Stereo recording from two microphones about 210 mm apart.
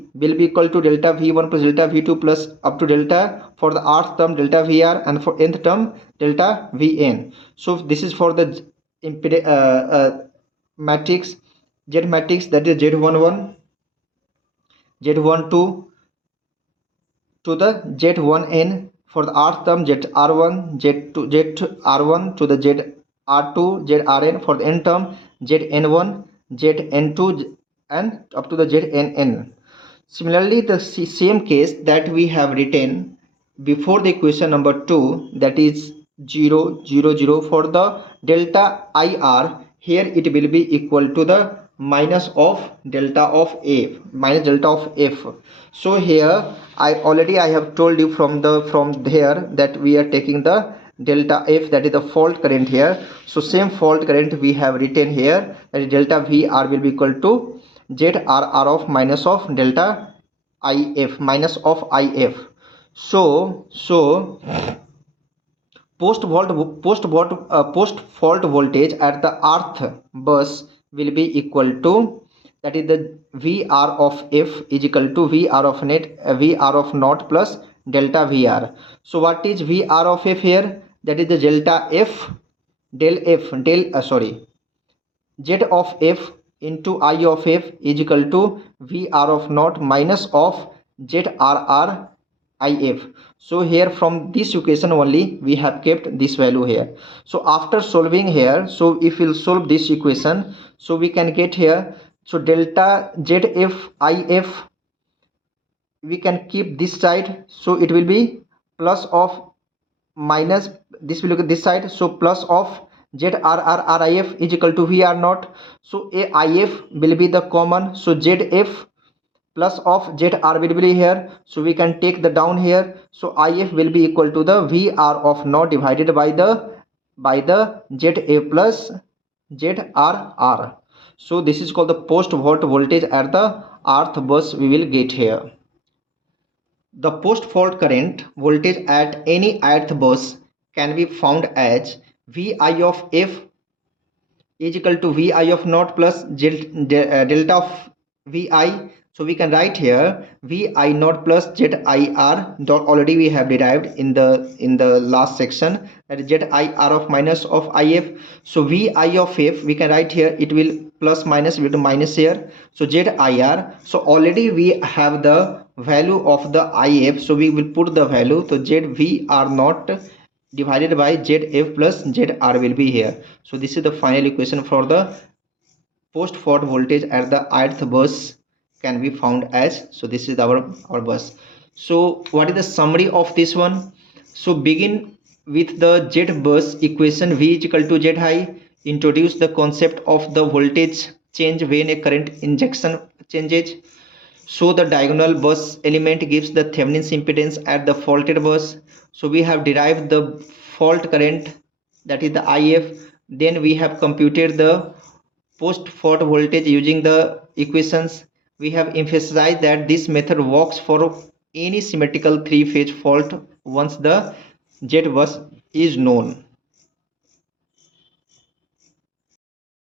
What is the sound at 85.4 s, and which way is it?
Speech, 25° right (ahead or behind).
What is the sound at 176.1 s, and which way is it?
A man's voice, 40° right (ahead or behind).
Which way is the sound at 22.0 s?
30° right (ahead or behind).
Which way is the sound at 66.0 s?
30° right (ahead or behind).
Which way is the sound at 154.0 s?
35° right (ahead or behind).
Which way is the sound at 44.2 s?
30° right (ahead or behind).